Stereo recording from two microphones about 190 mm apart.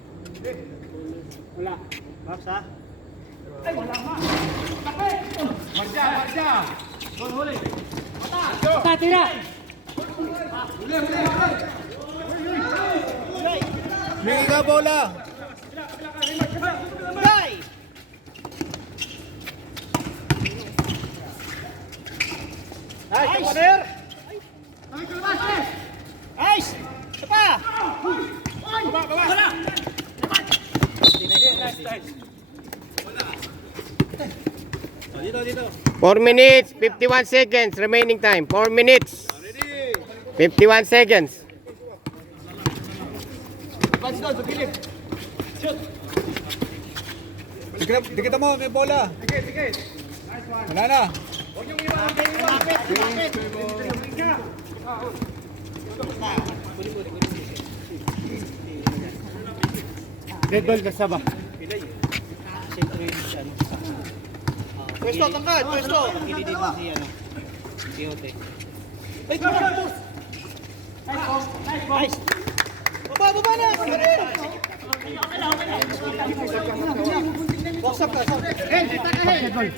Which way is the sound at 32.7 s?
60° right (ahead or behind).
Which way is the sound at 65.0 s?
50° right (ahead or behind).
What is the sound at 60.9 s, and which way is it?
Speech, 25° right (ahead or behind).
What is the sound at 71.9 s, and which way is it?
Speech, 50° right (ahead or behind).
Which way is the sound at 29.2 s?
20° left (ahead or behind).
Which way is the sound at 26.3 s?
50° right (ahead or behind).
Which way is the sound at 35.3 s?
40° left (ahead or behind).